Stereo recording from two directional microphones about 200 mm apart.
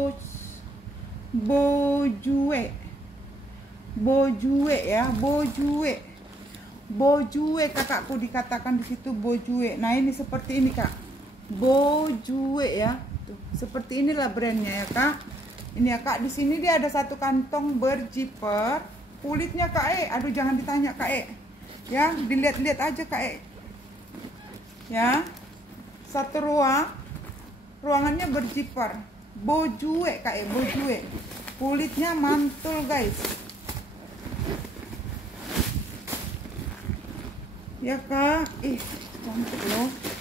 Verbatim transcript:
Bojuwe, bojuwe ya, bojuwe, bojuwe kakakku dikatakan di situ bojuwe. Nah ini seperti ini kak, bojuwe ya, tuh seperti inilah brandnya ya kak. Ini ya kak, di sini dia ada satu kantong berziper, kulitnya kak E, aduh jangan ditanya kak E, ya dilihat-lihat aja kak E, ya satu ruang, ruangannya berziper. Bojuwe kak E, bojuwe, kulitnya mantul guys ya kak, ih cantik loh.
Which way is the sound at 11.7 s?
20° left (ahead or behind).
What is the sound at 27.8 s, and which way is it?
A woman's voice, 15° left (ahead or behind).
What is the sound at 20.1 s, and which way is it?
A woman's voice, 15° left (ahead or behind).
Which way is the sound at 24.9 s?
10° left (ahead or behind).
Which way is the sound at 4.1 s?
15° left (ahead or behind).